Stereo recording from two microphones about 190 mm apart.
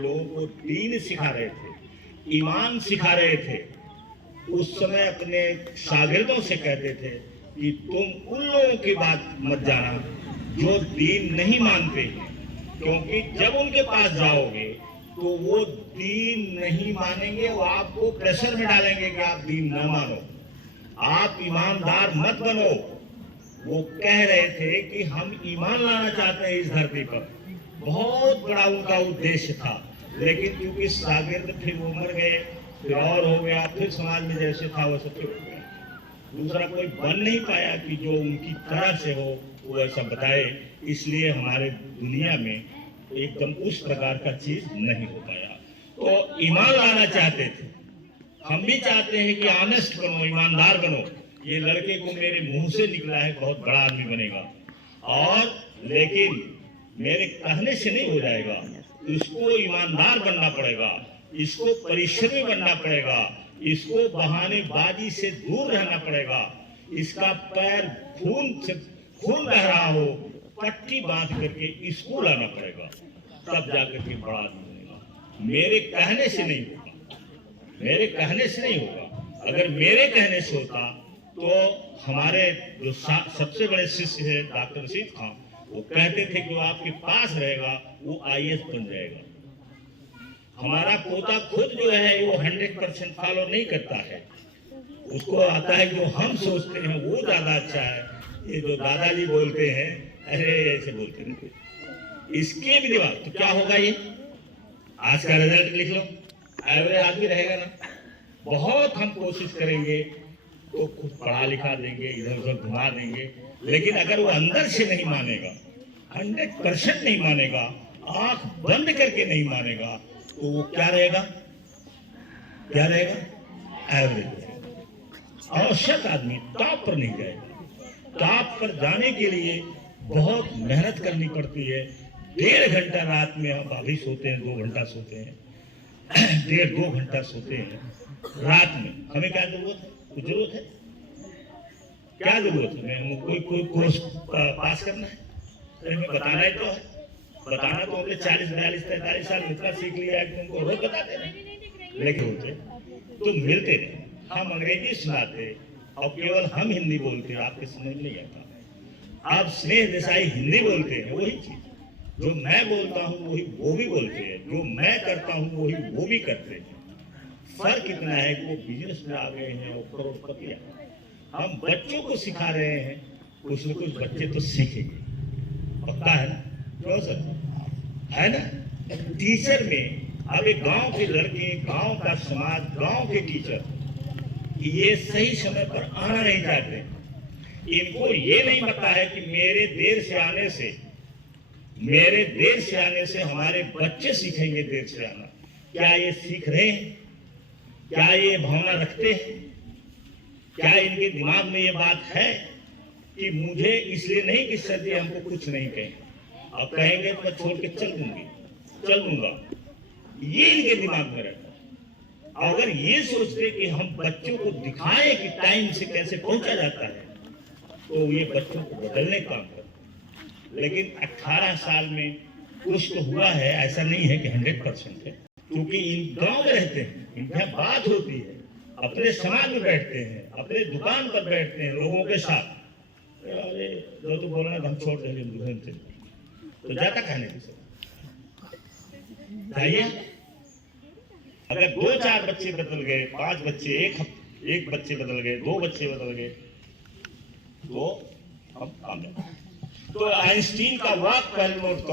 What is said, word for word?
लोगों को दीन सिखा रहे थे, ईमान सिखा रहे थे, उस समय अपने शागिर्दों से कहते थे कि तुम उन लोगों की बात मत जाना जो दीन नहीं मानते, क्योंकि जब उनके पास जाओगे तो वो दीन नहीं मानेंगे, वो आपको प्रेशर में डालेंगे कि आप दीन न मानो, आप ईमानदार मत बनो। वो कह रहे थे कि हम ईमान लाना चाहते हैं इस धरती पर, बहुत बड़ा उनका उद्देश्य था। लेकिन क्योंकि शागिर्द फिर उमर गए, फिर और हो गया, फिर समाज में जैसे था वैसे फिर हो गया, दूसरा कोई बन नहीं पाया कि जो उनकी तरह से हो वो ऐसा बताए। इसलिए हमारे दुनिया में एकदम उस प्रकार का चीज नहीं हो पाया। तो ईमान लाना चाहते थे, हम भी चाहते हैं कि ऑनेस्ट बनो, ईमानदार बनो। ये लड़के को मेरे मुंह से निकला है बहुत बड़ा आदमी बनेगा, और लेकिन मेरे कहने से नहीं हो जाएगा, इसको ईमानदार बनना पड़ेगा, इसको परिश्रमी बनना पड़ेगा, इसको बहानेबाजी से दूर रहना पड़ेगा। इसका पैर खून से खून बह रहा हो, पट्टी बांध करके इसको लाना पड़ेगा, तब जाकर के बड़ा आदमी बनेगा। मेरे कहने से नहीं होगा, मेरे कहने से नहीं होगा। अगर मेरे कहने से होता तो हमारे जो सबसे बड़े शिष्य है डॉक्टर रशीद खान, वो कहते थे कि वो आपके पास रहेगा वो आई ए एस बन जाएगा। हमारा पोता खुद जो है वो हंड्रेड परसेंट फॉलो नहीं करता है, उसको आता है जो हम सोचते हैं वो ज्यादा अच्छा है। ये जो दादाजी बोलते हैं, अरे ऐसे बोलते नहीं, इसके भी दिमाग तो क्या होगा। ये आज का रिजल्ट लिख लो, एवरेज आदमी रहेगा ना। बहुत हम कोशिश करेंगे तो कुछ पढ़ा लिखा देंगे, इधर उधर घुमा देंगे, लेकिन अगर वो अंदर से नहीं मानेगा, हंड्रेड परसेंट नहीं मानेगा, आंख बंद करके नहीं मानेगा, तो वो क्या रहेगा, क्या रहेगा, एवरेज। आवश्यक आदमी टॉप पर नहीं जाएगा। टॉप पर जाने के लिए बहुत मेहनत करनी पड़ती है। डेढ़ घंटा रात में हम अभी सोते हैं, दो घंटा सोते हैं, डेढ़ दो घंटा सोते हैं रात में। हमें क्या जरूरत है, कुछ जरूरत है, क्या जरूरत है? हमें कोई कोई कोर्स पास करना है, हमें बताना है तो है, बताना तो हमने चालीस बयालीस तैंतालीस साल इतना सीख लिया है कि उनको रोज बताते रहे, लेकिन होते तो मिलते थे। हम अंग्रेजी सुनाते और केवल हम हिंदी बोलते, आपके समझ नहीं आता। आप स्नेह देसाई हिंदी बोलते हैं, वही चीज जो मैं बोलता हूँ वही वो भी बोलते हैं, जो मैं करता हूँ वही वो भी करते हैं। फर्क इतना है कि वो बिजनेस में आ गए हैं और करोड़पति। हम बच्चों को सिखा रहे हैं, कुछ न कुछ बच्चे तो सीखेंगे, पक्का है ना? क्यों सर, है ना? टीचर में अब एक गांव के लड़के, गांव का समाज, गांव के टीचर ये सही समय पर आना नहीं चाहते। इनको ये नहीं पता है कि मेरे देर से आने से मेरे देर से आने से हमारे बच्चे सीखेंगे देर से आना। क्या ये सीख रहे हैं? क्या ये भावना रखते हैं? क्या इनके दिमाग में ये बात है कि मुझे इसलिए नहीं कि सर जी हमको कुछ नहीं कहें, और कहेंगे तो मैं छोड़ के चल दूंगी चल दूंगा, ये इनके दिमाग में रहता है। अगर ये सोचते कि हम बच्चों को दिखाएं कि टाइम से कैसे पहुंचा जाता है, तो ये बच्चों को बदलने का काम करते। लेकिन अठारह साल में कुछ तो हुआ है, ऐसा नहीं है कि हंड्रेड परसेंट है, क्योंकि इन गांव में रहते हैं, इनकी बात होती है, अपने समाज में बैठते हैं, अपने दुकान पर बैठते हैं लोगों के साथ। अरे जो तो बोल रहे हैं हम छोड़ देंगे दुकान से, तो जाता खाने की सब चाहिए। अगर दो चार बच्चे बदल गए, पांच बच्चे, एक एक बच्चे बदल गए, दो बच्चे बदल गए, तो हम कामयाब। तो आइंस्टीन का वाक पहले नोट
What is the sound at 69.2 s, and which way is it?
A man's voice, 65° left (ahead or behind).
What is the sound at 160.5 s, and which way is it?
A man's voice, 60° left (ahead or behind).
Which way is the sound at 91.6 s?
60° left (ahead or behind).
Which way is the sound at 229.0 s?
60° left (ahead or behind).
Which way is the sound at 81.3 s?
65° left (ahead or behind).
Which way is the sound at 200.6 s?
65° left (ahead or behind).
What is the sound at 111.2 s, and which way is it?
A man's voice, 65° left (ahead or behind).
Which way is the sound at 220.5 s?
60° left (ahead or behind).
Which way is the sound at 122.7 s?
60° left (ahead or behind).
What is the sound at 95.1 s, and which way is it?
A man's voice, 60° left (ahead or behind).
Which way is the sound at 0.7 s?
60° left (ahead or behind).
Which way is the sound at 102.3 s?
60° left (ahead or behind).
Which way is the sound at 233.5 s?
60° left (ahead or behind).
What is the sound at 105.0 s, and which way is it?
A man's voice, 65° left (ahead or behind).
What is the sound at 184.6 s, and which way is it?
A man's voice, 65° left (ahead or behind).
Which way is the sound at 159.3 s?
60° left (ahead or behind).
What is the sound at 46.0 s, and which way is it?
A man's voice, 65° left (ahead or behind).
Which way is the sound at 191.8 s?
65° left (ahead or behind).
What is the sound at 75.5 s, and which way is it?
A man's voice, 65° left (ahead or behind).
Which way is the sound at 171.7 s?
60° left (ahead or behind).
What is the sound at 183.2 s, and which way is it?
Vehicle, 60° left (ahead or behind).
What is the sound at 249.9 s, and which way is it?
A man's voice, 30° left (ahead or behind).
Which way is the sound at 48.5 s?
60° left (ahead or behind).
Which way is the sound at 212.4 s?
60° left (ahead or behind).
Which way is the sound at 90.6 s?
65° left (ahead or behind).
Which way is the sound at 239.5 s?
60° left (ahead or behind).